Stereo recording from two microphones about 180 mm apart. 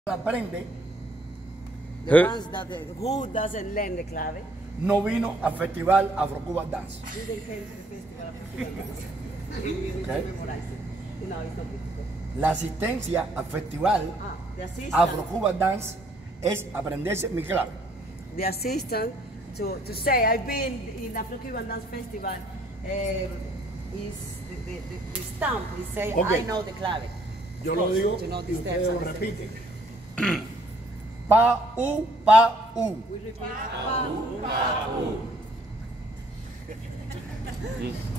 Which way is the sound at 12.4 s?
10° right (ahead or behind).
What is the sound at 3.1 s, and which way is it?
A man's voice, 40° left (ahead or behind).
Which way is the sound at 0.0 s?
5° right (ahead or behind).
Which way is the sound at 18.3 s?
55° left (ahead or behind).